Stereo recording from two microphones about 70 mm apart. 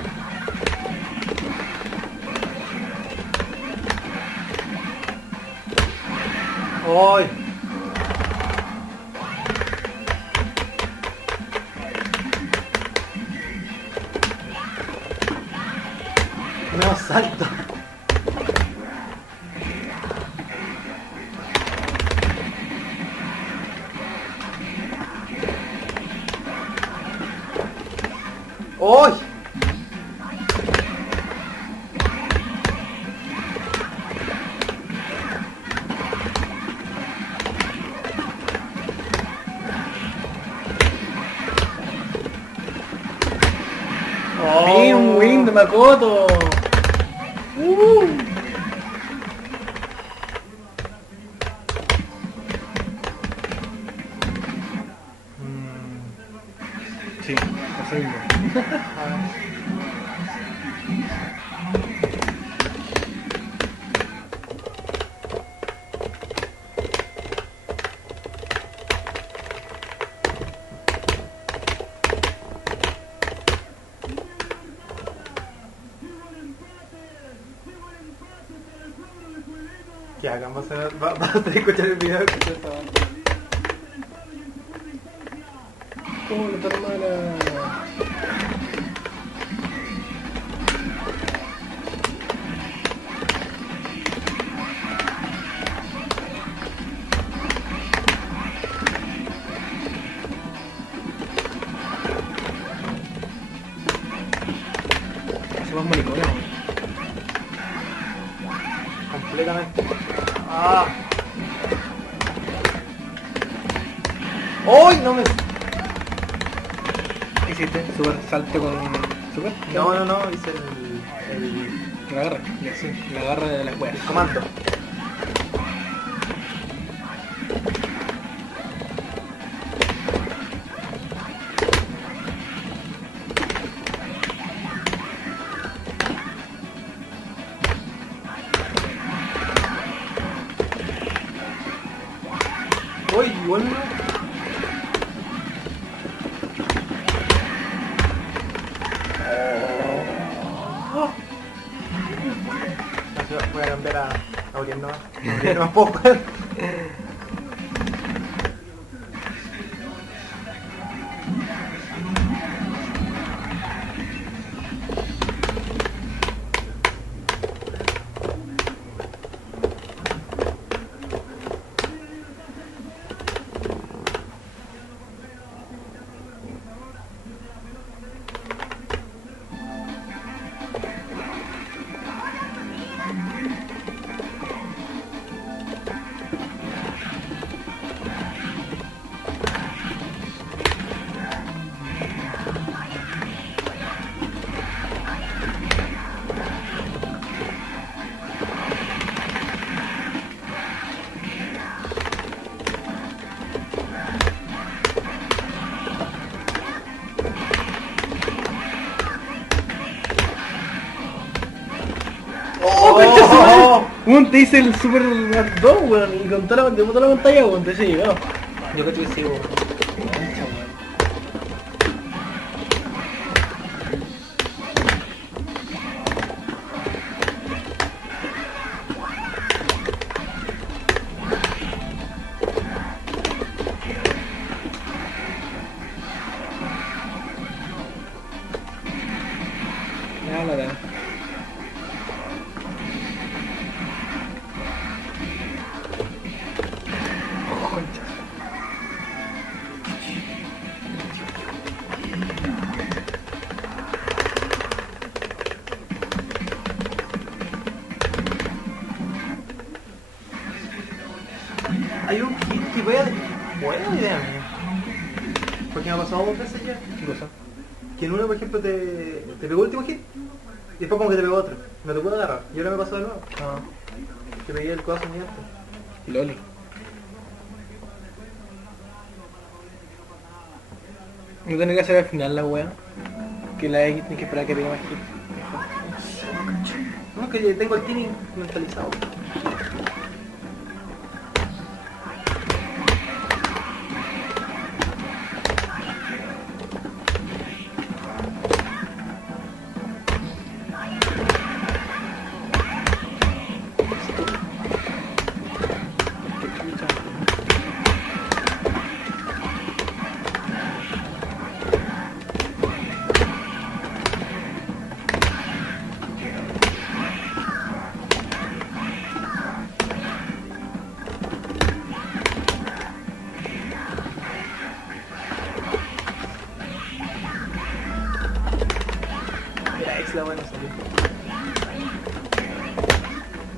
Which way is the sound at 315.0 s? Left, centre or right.
Centre.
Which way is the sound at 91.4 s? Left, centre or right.
Right.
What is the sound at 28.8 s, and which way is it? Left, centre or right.
A man's voice, right.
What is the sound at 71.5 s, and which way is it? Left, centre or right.
Computer keyboard, centre.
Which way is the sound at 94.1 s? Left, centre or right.
Centre.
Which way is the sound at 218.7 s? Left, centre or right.
Right.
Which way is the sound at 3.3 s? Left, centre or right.
Centre.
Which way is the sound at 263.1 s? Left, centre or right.
Right.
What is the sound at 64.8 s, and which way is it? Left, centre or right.
Typing, centre.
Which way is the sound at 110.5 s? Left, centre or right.
Right.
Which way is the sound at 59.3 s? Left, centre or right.
Right.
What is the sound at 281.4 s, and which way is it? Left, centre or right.
Speech, centre.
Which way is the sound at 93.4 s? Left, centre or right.
Centre.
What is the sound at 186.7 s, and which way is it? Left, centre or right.
Music, right.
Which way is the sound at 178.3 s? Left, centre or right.
Centre.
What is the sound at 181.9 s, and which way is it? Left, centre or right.
Music, right.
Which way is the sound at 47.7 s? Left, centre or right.
Centre.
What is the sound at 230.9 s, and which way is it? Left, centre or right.
Computer keyboard, centre.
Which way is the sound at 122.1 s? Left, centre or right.
Centre.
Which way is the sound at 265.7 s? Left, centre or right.
Right.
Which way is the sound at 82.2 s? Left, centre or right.
Centre.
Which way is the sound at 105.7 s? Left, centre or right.
Centre.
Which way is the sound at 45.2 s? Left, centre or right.
Centre.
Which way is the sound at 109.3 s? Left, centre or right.
Right.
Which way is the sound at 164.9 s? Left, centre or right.
Centre.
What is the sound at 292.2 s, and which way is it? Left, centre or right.
Music, centre.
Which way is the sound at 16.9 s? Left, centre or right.
Right.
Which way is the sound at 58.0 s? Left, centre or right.
Centre.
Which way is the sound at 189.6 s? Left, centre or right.
Right.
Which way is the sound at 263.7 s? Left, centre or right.
Right.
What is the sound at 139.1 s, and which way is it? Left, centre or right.
Music, centre.